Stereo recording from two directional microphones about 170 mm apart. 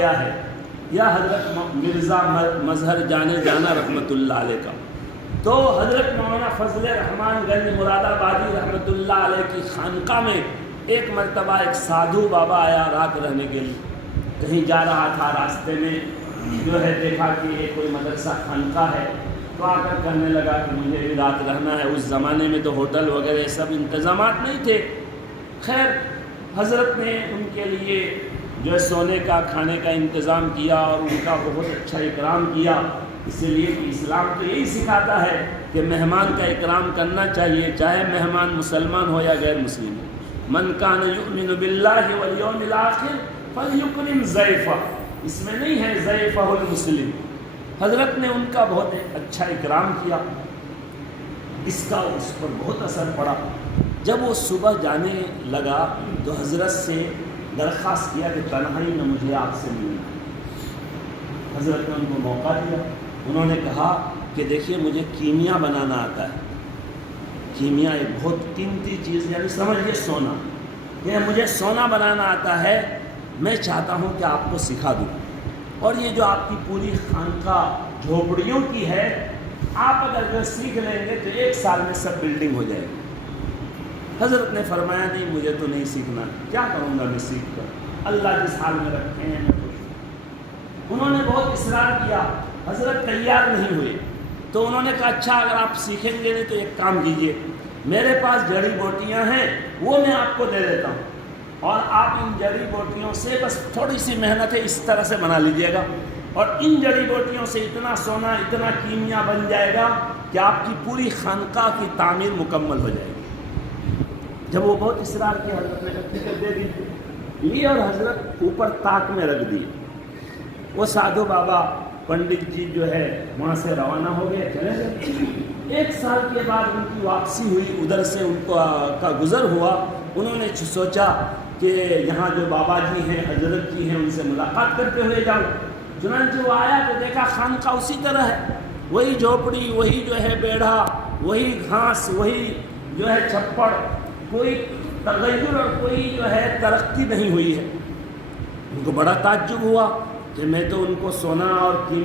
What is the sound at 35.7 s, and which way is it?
A man's voice, 25° right (ahead or behind).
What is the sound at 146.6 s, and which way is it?
A man's voice, 20° right (ahead or behind).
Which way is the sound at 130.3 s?
20° right (ahead or behind).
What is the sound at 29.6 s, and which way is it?
A man's voice, 30° right (ahead or behind).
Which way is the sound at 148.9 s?
25° right (ahead or behind).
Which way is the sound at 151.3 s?
20° right (ahead or behind).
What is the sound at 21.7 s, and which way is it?
A man's voice, 30° right (ahead or behind).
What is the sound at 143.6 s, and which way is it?
A man's voice, 20° right (ahead or behind).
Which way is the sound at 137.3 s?
25° right (ahead or behind).